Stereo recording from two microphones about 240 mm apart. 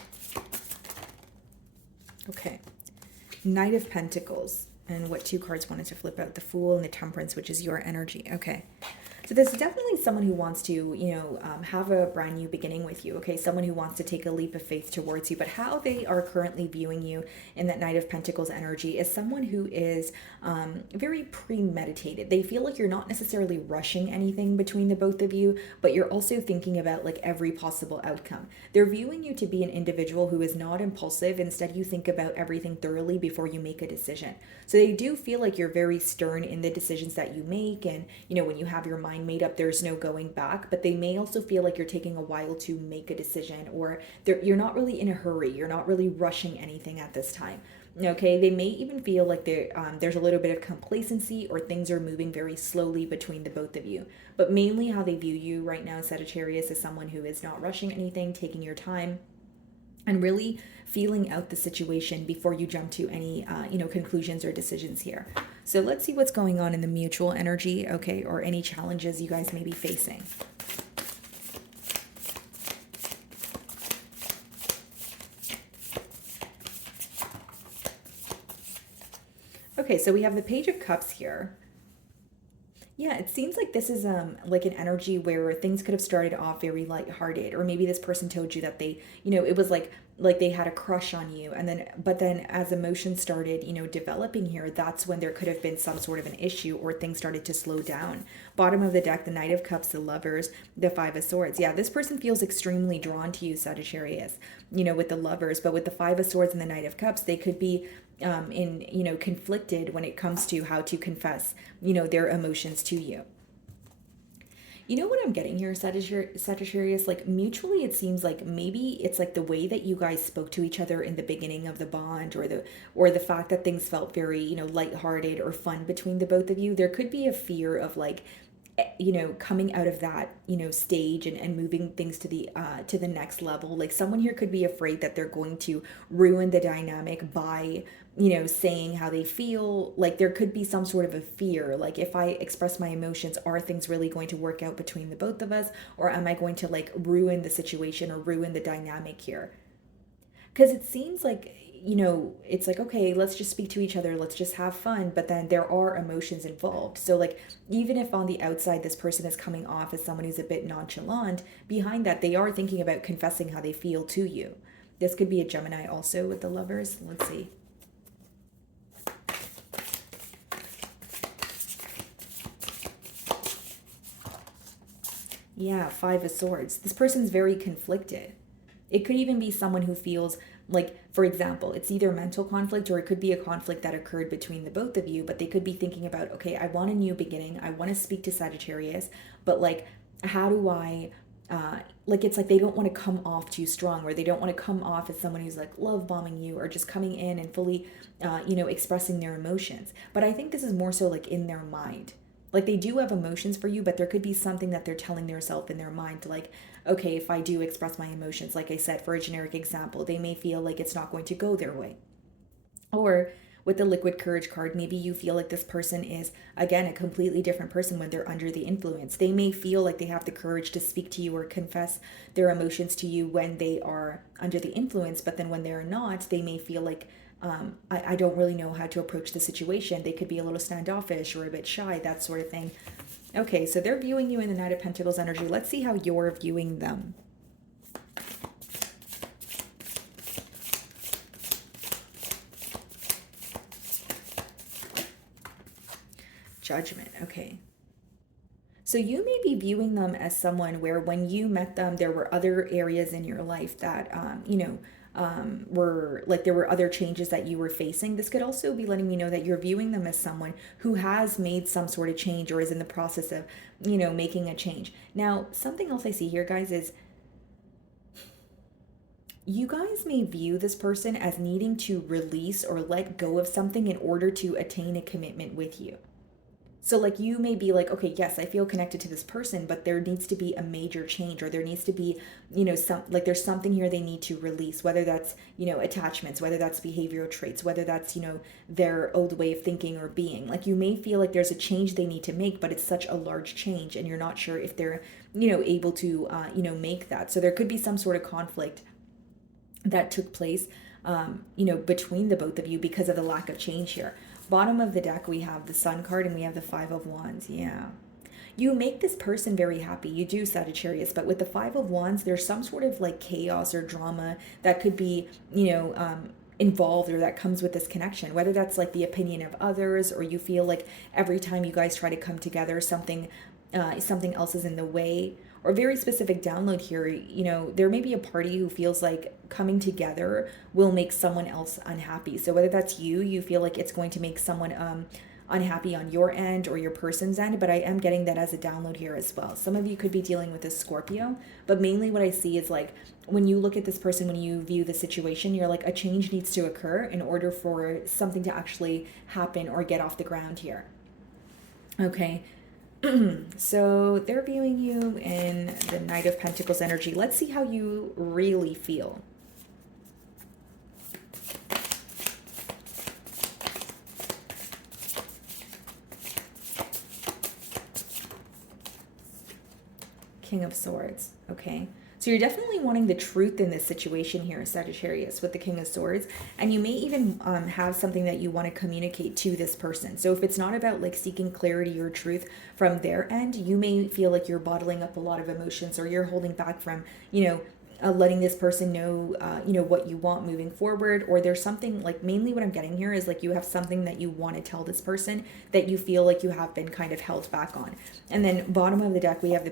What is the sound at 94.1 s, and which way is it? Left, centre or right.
Speech, right.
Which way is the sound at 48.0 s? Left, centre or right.
Right.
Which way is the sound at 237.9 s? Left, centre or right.
Right.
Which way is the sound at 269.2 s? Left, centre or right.
Right.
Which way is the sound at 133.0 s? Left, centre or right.
Right.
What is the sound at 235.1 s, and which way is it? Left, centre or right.
A woman's voice, right.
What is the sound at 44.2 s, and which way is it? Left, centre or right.
A woman's voice, right.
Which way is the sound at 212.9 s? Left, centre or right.
Right.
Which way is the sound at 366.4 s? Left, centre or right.
Right.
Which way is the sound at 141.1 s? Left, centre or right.
Right.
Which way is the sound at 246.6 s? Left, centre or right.
Right.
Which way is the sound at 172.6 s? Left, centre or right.
Right.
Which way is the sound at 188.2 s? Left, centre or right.
Right.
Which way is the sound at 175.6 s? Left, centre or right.
Right.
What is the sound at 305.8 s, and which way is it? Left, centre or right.
A woman's voice, right.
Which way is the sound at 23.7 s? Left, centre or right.
Right.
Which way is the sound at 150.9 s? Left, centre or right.
Right.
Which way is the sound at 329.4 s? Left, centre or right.
Right.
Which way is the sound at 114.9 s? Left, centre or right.
Right.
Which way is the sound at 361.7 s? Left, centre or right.
Right.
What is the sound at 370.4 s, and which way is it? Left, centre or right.
Speech, right.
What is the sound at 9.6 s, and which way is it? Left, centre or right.
Speech, right.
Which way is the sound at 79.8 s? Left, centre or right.
Right.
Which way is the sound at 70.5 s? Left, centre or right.
Right.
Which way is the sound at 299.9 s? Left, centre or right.
Right.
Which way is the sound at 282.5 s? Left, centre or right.
Right.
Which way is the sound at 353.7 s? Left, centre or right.
Right.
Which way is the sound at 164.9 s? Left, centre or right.
Right.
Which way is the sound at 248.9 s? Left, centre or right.
Right.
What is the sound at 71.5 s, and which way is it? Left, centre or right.
Shuffling cards, right.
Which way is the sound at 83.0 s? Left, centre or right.
Right.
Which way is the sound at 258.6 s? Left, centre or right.
Right.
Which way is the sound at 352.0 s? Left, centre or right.
Right.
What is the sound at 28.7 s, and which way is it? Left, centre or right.
A woman's voice, right.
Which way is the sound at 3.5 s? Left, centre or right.
Right.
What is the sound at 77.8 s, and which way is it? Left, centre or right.
Shuffling cards, right.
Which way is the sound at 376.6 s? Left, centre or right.
Right.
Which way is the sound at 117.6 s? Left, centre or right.
Right.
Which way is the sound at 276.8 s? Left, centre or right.
Right.